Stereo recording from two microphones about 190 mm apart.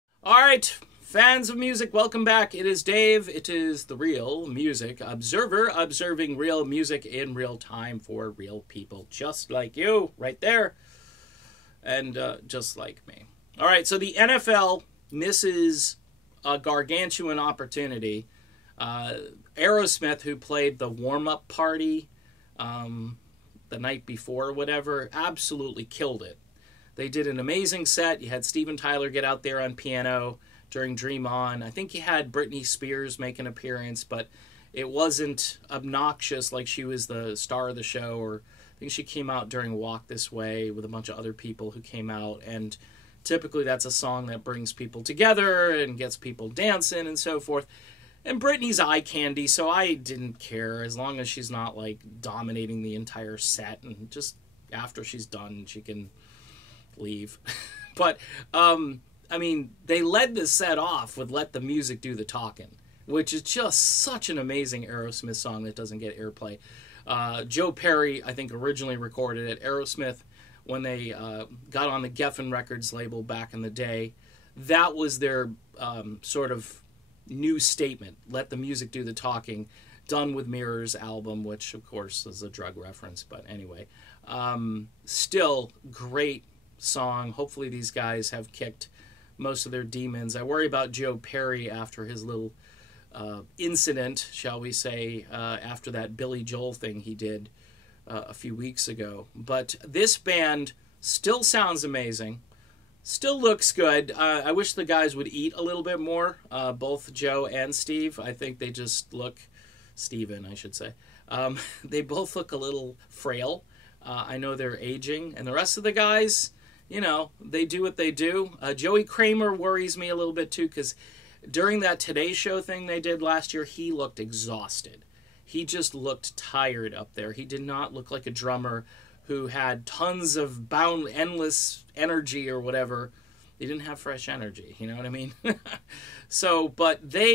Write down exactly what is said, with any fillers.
All right, fans of music, welcome back. It is Dave. It is the Real Music Observer, observing real music in real time for real people just like you, right there, and uh, just like me. All right, so the N F L misses a gargantuan opportunity. Uh, Aerosmith, who played the warm-up party um, the night before or whatever, absolutely killed it. They did an amazing set. You had Steven Tyler get out there on piano during Dream On. I think you had Britney Spears make an appearance, but it wasn't obnoxious like she was the star of the show. Or I think she came out during Walk This Way with a bunch of other people who came out. And typically that's a song that brings people together and gets people dancing and so forth. And Britney's eye candy, so I didn't care as long as she's not like dominating the entire set. And just after she's done, she can leave. But um I mean, they led this set off with Let the Music Do the Talking, which is just such an amazing Aerosmith song that doesn't get airplay. uh Joe Perry, I think, originally recorded it. Aerosmith, when they uh got on the Geffen Records label back in the day, that was their um sort of new statement, Let the Music Do the Talking, done with Mirror's album, which of course is a drug reference, but anyway, um still great song. Hopefully these guys have kicked most of their demons. I worry about Joe Perry after his little uh, incident, shall we say, uh, after that Billy Joel thing he did uh, a few weeks ago. But this band still sounds amazing, still looks good. Uh, I wish the guys would eat a little bit more, uh, both Joe and Steve. I think they just look, Steven, I should say, um, they both look a little frail. Uh, I know they're aging, and the rest of the guys, you know, they do what they do. Uh, Joey Kramer worries me a little bit too, because during that Today Show thing they did last year, he looked exhausted. He just looked tired up there. He did not look like a drummer who had tons of bound, endless energy or whatever. He didn't have fresh energy, you know what I mean? So, but they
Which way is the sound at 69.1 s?
15° left (ahead or behind).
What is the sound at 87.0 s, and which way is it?
Speech, 15° left (ahead or behind).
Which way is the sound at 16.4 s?
10° left (ahead or behind).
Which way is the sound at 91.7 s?
15° left (ahead or behind).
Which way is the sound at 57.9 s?
15° left (ahead or behind).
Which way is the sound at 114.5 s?
15° left (ahead or behind).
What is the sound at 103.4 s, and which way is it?
Speech, 10° left (ahead or behind).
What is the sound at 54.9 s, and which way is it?
A man's voice, 15° left (ahead or behind).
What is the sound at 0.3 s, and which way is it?
Speech, 15° left (ahead or behind).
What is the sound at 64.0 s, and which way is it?
A man's voice, 20° left (ahead or behind).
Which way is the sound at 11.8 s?
10° left (ahead or behind).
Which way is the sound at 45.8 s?
15° left (ahead or behind).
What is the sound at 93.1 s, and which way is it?
Speech, 15° left (ahead or behind).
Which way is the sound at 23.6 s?
15° left (ahead or behind).